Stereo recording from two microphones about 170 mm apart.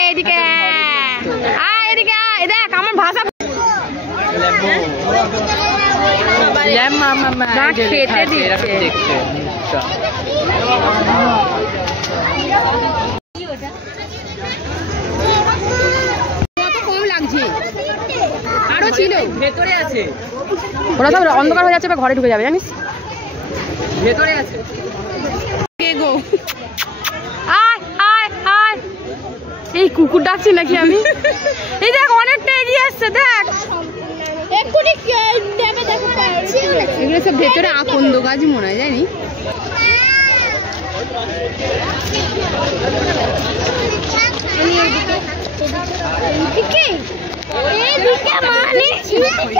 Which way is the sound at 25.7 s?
75° left (ahead or behind).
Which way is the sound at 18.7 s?
75° left (ahead or behind).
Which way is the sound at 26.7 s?
5° right (ahead or behind).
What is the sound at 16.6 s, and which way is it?
Children playing, 70° left (ahead or behind).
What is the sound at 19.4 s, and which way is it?
Speech, 75° right (ahead or behind).